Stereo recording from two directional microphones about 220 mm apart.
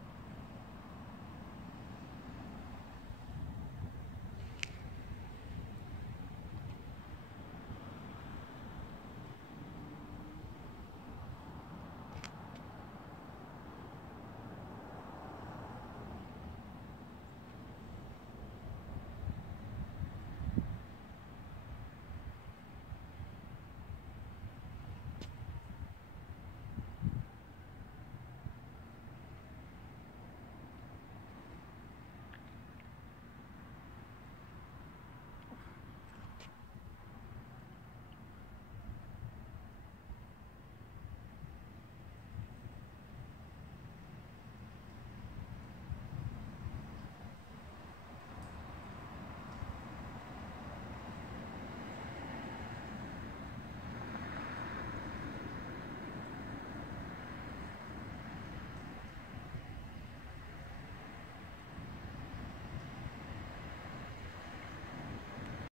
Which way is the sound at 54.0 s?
45° right (ahead or behind).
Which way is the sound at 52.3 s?
40° right (ahead or behind).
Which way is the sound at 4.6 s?
5° right (ahead or behind).